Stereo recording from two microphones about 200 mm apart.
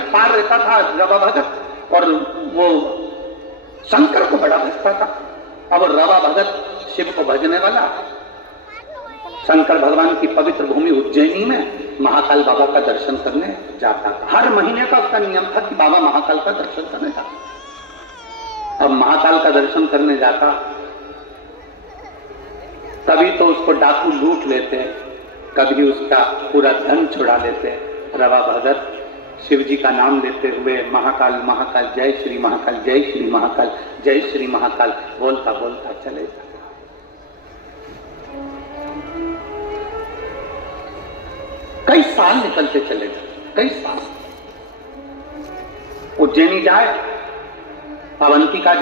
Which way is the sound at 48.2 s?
50° right (ahead or behind).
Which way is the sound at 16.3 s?
50° right (ahead or behind).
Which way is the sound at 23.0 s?
50° right (ahead or behind).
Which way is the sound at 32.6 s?
50° right (ahead or behind).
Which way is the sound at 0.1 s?
45° right (ahead or behind).